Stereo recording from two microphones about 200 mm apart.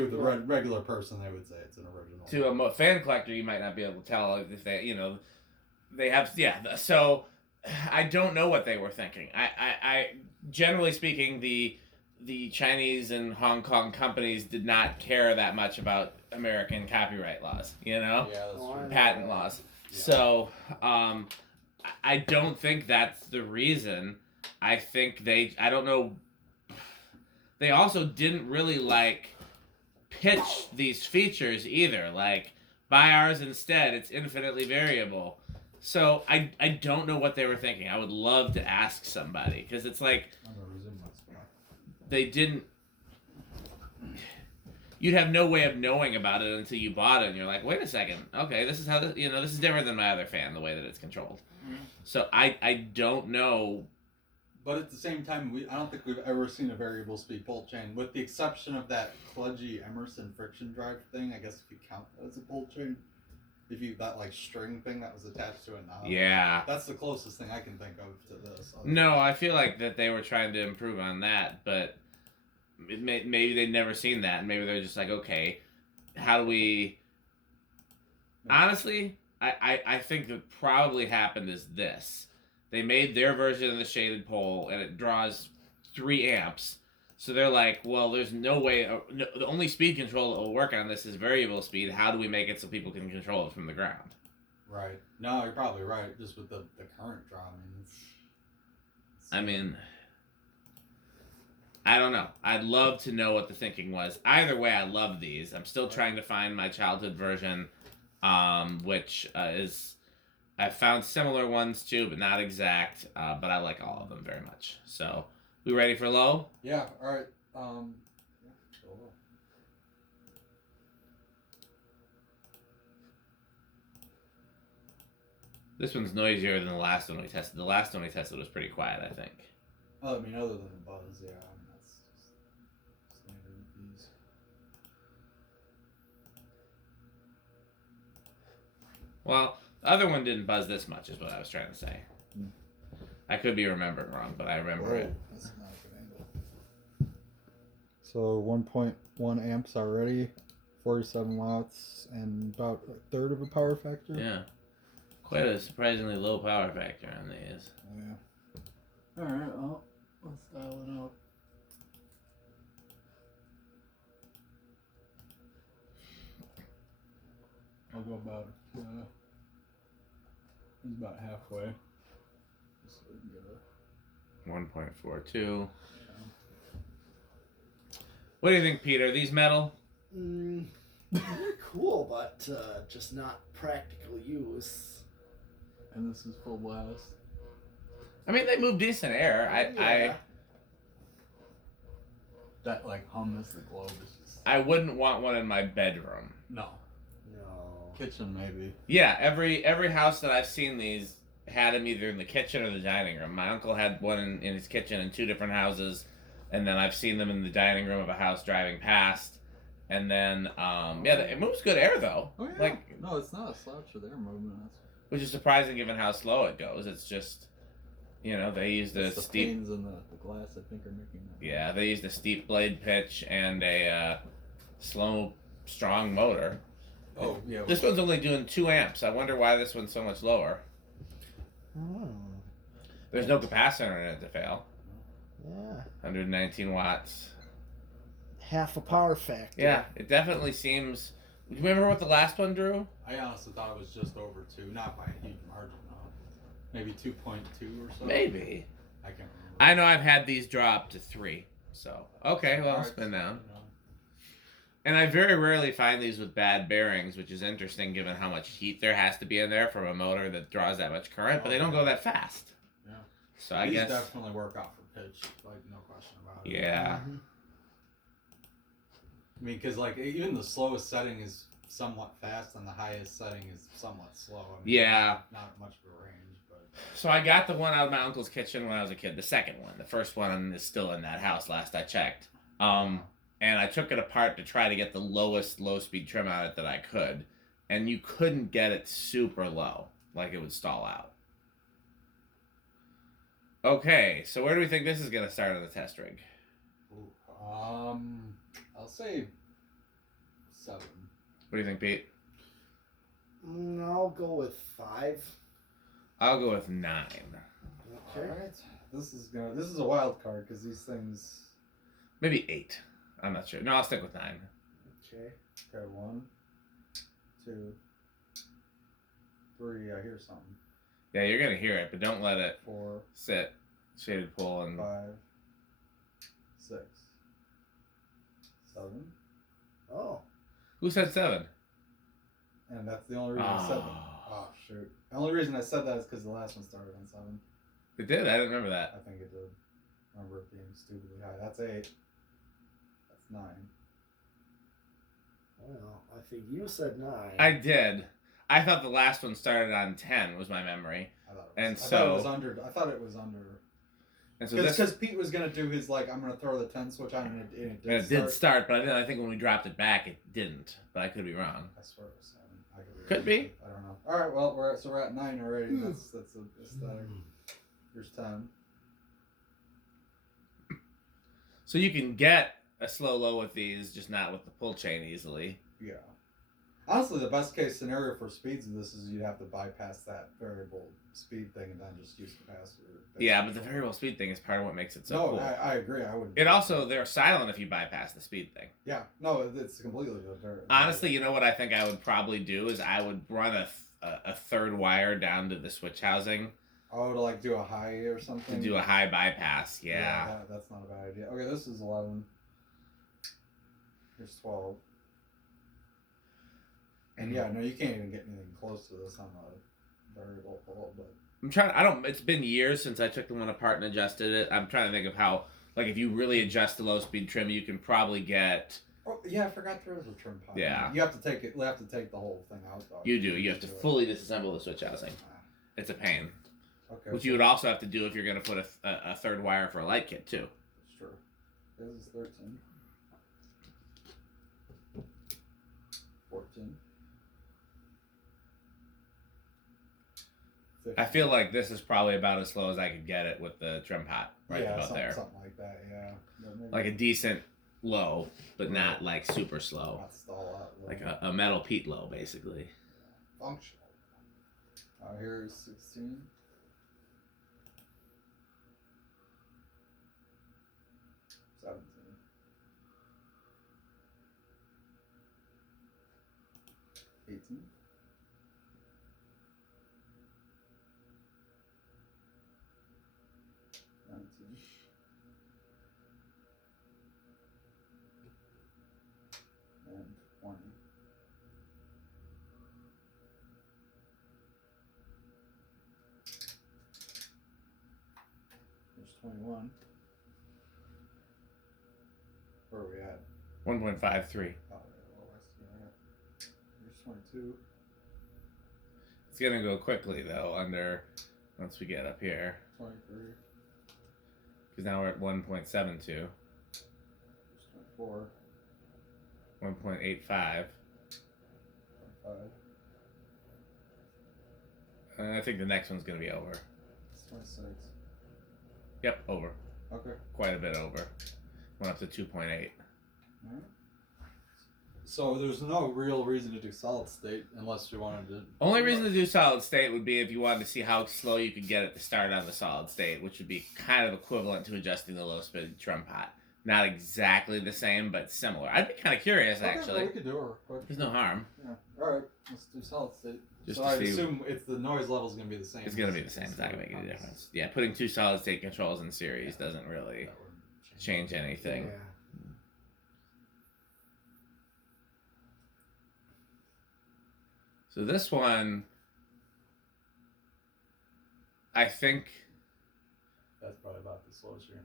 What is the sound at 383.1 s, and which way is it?
Speech, 50° left (ahead or behind).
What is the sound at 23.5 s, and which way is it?
Speech, 50° left (ahead or behind).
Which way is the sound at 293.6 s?
45° left (ahead or behind).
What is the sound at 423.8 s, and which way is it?
Speech, 55° left (ahead or behind).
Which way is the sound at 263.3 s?
55° left (ahead or behind).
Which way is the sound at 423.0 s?
50° left (ahead or behind).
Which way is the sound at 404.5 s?
35° right (ahead or behind).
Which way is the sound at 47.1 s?
55° left (ahead or behind).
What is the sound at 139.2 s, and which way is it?
Speech, 55° left (ahead or behind).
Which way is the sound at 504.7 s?
45° left (ahead or behind).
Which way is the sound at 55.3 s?
40° right (ahead or behind).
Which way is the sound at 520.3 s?
45° left (ahead or behind).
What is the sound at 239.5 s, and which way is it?
Speech, 45° left (ahead or behind).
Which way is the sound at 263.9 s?
40° right (ahead or behind).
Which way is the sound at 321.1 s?
45° left (ahead or behind).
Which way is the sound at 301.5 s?
45° left (ahead or behind).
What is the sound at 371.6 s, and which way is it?
Speech, 45° left (ahead or behind).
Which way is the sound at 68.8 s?
55° left (ahead or behind).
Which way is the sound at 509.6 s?
45° left (ahead or behind).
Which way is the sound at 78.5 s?
50° left (ahead or behind).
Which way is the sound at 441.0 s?
45° left (ahead or behind).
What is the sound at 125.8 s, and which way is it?
Speech, 55° left (ahead or behind).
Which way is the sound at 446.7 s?
45° left (ahead or behind).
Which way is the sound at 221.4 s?
45° left (ahead or behind).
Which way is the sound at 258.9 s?
50° left (ahead or behind).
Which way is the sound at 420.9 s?
40° right (ahead or behind).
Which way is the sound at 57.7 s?
40° right (ahead or behind).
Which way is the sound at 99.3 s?
55° left (ahead or behind).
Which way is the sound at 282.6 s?
45° left (ahead or behind).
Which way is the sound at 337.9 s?
45° left (ahead or behind).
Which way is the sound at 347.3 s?
45° left (ahead or behind).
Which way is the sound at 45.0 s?
55° left (ahead or behind).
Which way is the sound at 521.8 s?
45° left (ahead or behind).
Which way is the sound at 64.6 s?
35° right (ahead or behind).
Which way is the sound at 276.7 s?
40° left (ahead or behind).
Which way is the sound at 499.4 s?
45° left (ahead or behind).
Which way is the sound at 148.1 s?
30° right (ahead or behind).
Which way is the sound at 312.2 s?
45° left (ahead or behind).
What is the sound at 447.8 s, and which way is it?
Speech, 55° left (ahead or behind).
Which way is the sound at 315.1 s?
55° right (ahead or behind).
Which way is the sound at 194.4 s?
45° left (ahead or behind).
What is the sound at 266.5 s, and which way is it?
Speech, 55° left (ahead or behind).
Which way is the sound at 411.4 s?
45° left (ahead or behind).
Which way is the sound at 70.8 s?
55° left (ahead or behind).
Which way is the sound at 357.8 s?
45° left (ahead or behind).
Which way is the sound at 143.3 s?
55° left (ahead or behind).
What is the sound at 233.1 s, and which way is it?
Speech, 45° left (ahead or behind).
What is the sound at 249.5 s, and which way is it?
Speech, 50° left (ahead or behind).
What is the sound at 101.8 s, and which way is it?
Speech, 55° left (ahead or behind).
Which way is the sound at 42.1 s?
55° left (ahead or behind).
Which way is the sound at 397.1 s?
40° right (ahead or behind).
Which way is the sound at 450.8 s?
60° left (ahead or behind).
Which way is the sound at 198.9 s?
45° left (ahead or behind).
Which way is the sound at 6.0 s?
45° left (ahead or behind).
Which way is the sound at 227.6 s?
45° left (ahead or behind).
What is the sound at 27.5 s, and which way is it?
Speech, 55° left (ahead or behind).